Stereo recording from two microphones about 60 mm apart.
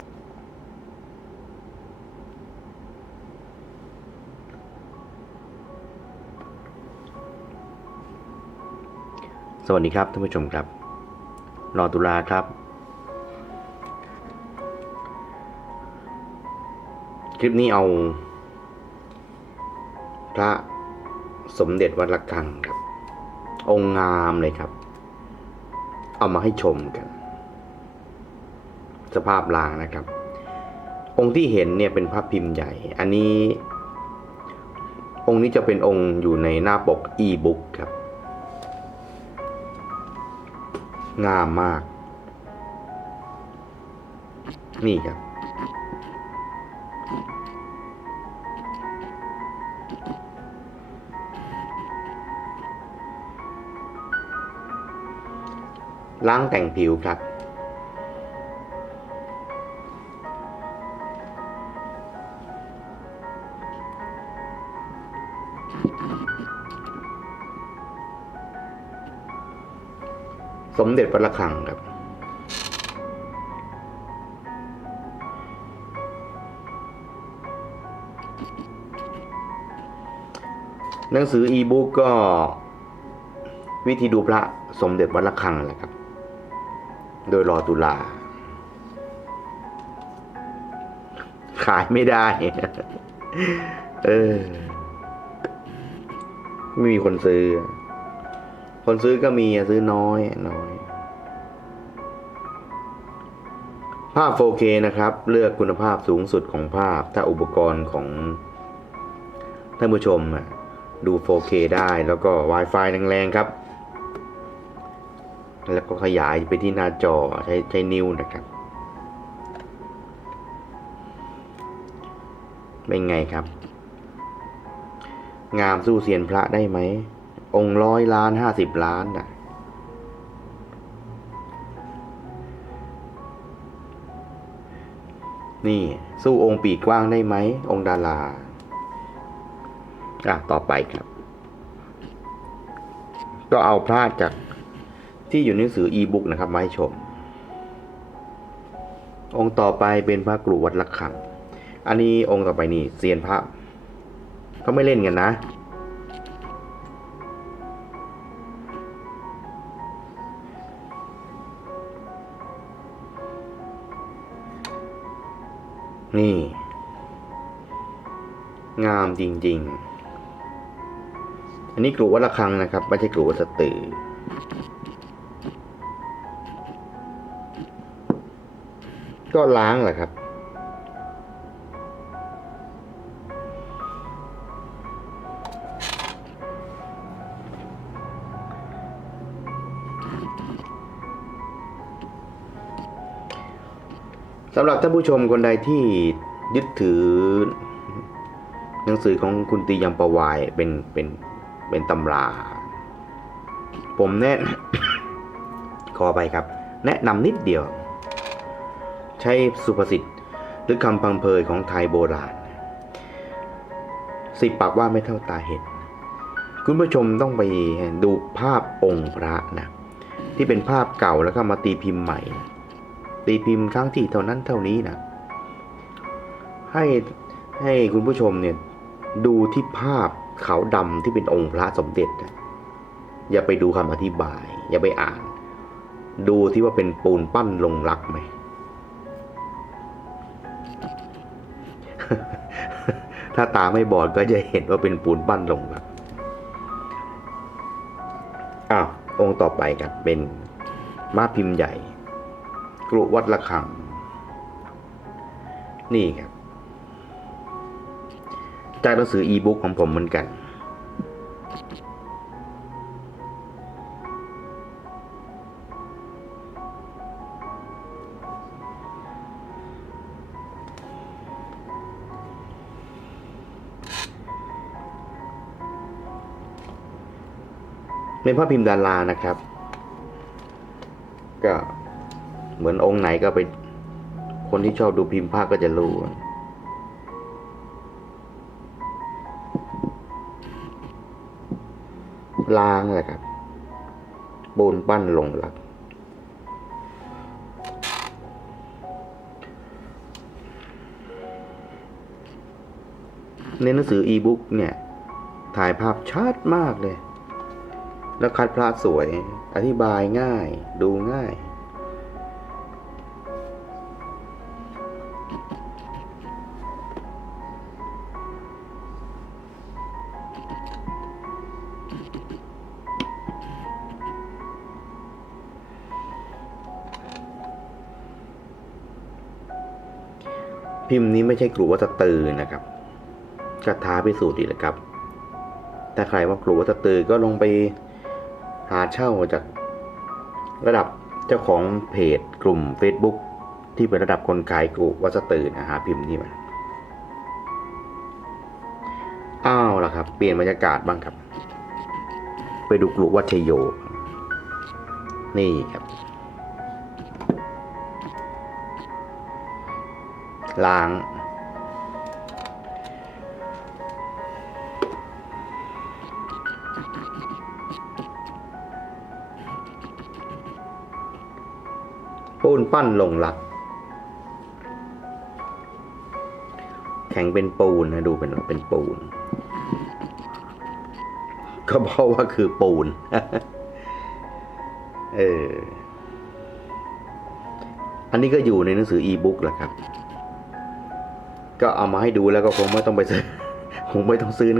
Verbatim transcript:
สวัสดีครับท่านผู้ชมครับรอตุลาครับคลิปนี้เอาพระสมเด็จวัดระฆังครับองค์งามเลยครับเอามาให้ชมกันสภาพลางนะครับองค์ที่เห็นเนี่ยเป็นพระพิมพ์ใหญ่อันนี้องค์นี้จะเป็นองค์อยู่ในหน้าปกอีบุ๊กครับงามมากนี่ครับล้างแต่งผิวครับสมเด็จวัดระฆังครับหนังสืออีบุ๊กก็วิธีดูพระสมเด็จวัดระฆังแหละครับโดยรอตุลาขายไม่ได้เออไม่มีคนซื้อคนซื้อก็มีซื้อน้อยน้อยภาพ โฟร์เค นะครับเลือกคุณภาพสูงสุดของภาพถ้าอุปกรณ์ของท่านผู้ชมดู โฟร์เค ได้แล้วก็ Wi-Fi แรงๆครับแล้วก็ขยายไปที่หน้าจอใช้ใช้นิ้วนะครับเป็นไงครับงามสู้เซียนพระได้ไหมองค์ร้อยล้านห้าสิบล้านน่ะนี่สู้องค์ปีกกว้างได้ไหมองค์ดาราอ่ะต่อไปครับก็เอาพระจากที่อยู่ในหนังสืออีบุ๊กนะครับมาให้ชมองค์ต่อไปเป็นพระกรุวัดระฆังอันนี้องค์ต่อไปนี่เซียนพระเขาไม่เล่นกันนะนี่งามจริงๆอันนี้กรุวัดระฆังนะครับไม่ใช่กรุวัดสตือก็ล้างแหละครับสำหรับท่านผู้ชมคนใดที่ยึดถือหนังสือของคุณตียมประวายเป็นเป็นเป็นตำรา ผมแนะ ขอไปครับแนะนำนิดเดียวใช้สุภาษิตหรือคำพังเพยของไทยโบราณสิบปากว่าไม่เท่าตาเห็นคุณผู้ชมต้องไปดูภาพองค์พระนะที่เป็นภาพเก่าแล้วก็มาตีพิมพ์ใหม่นะตีพิมพ์ครั้งที่เท่านั้นเท่านี้นะให้ให้คุณผู้ชมเนี่ยดูที่ภาพขาวดำที่เป็นองค์พระสมเด็จนะอย่าไปดูคำอธิบายอย่าไปอ่านดูที่ว่าเป็นปูนปั้นลงรักไหม ถ้าตาไม่บอดก็จะเห็นว่าเป็นปูนปั้นลงรักอ้าวองค์ต่อไปครับเป็นม้าพิมพ์ใหญ่กรุวัดระฆังนี่ครับจากหนังสืออีบุ๊กของผมเหมือนกันเป็นภาพพิมพ์ดารานะครับก็เหมือนองค์ไหนก็ไปคนที่ชอบดูพิมพ์ภาพก็จะรู้ล้างแหละครับปูนปั้นลงรักในหนังสืออีบุ๊กเนี่ยถ่ายภาพชัดมากเลยแล้วคัดพระสวยอธิบายง่ายดูง่ายพิมพ์นี้ไม่ใช่กรุวัดสตือนะครับก็ท้าพิสูจน์ดีเลยครับถ้าใครว่ากรุวัดสตือก็ลงไปหาเช่าจากระดับเจ้าของเพจกลุ่ม Facebook ที่เป็นระดับคนขายกรุวัดสตือนะหาพิมพ์นี้มาอ้าวล่ะครับเปลี่ยนบรรยากาศบ้างครับไปดูกรุวัดชัยโยนี่ครับล้างปูนปั้นลงรักแข็งเป็นปูนนะดูเป็นเป็นปูนก็เพราะว่าคือปูน เอออันนี้ก็อยู่ในหนังสืออีบุ๊กแหละครับก็เอามาให้ดูแล้วก็คงไม่ต้องไปซื้อคงไม่ต้องซื้อ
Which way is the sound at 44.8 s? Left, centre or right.
Centre.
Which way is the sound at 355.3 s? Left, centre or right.
Right.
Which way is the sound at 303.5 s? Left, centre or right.
Centre.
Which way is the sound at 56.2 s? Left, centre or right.
Centre.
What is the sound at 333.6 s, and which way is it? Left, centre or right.
Speech, centre.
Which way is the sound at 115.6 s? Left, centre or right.
Centre.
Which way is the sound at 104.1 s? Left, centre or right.
Centre.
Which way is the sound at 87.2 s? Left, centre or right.
Centre.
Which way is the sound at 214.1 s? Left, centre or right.
Centre.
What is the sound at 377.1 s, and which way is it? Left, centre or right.
Speech, centre.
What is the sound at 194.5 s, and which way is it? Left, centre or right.
Speech, centre.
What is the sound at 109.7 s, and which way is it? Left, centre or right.
Speech, centre.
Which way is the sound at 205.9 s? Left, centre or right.
Centre.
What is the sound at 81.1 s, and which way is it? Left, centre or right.
Speech, centre.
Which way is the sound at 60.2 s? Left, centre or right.
Centre.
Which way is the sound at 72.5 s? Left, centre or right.
Right.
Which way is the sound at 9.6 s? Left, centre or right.
Centre.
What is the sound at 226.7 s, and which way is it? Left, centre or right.
Speech, centre.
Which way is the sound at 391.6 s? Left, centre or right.
Centre.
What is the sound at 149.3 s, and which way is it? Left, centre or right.
Speech, centre.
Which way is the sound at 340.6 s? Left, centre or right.
Centre.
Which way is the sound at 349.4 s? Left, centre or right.
Centre.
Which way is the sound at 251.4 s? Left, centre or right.
Centre.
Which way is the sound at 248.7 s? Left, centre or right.
Centre.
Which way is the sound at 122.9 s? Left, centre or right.
Centre.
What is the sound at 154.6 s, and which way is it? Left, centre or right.
Speech, centre.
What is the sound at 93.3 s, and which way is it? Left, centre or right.
Speech, centre.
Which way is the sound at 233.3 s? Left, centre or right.
Centre.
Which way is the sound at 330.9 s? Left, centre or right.
Centre.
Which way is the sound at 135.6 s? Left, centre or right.
Centre.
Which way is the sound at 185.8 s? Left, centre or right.
Right.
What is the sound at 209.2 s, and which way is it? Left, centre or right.
Speech, centre.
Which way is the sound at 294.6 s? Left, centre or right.
Centre.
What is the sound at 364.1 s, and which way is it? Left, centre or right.
Music, centre.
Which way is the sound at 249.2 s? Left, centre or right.
Left.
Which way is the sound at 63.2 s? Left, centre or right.
Centre.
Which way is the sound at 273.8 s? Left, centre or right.
Right.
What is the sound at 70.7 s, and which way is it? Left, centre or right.
Speech, centre.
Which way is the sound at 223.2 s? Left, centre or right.
Centre.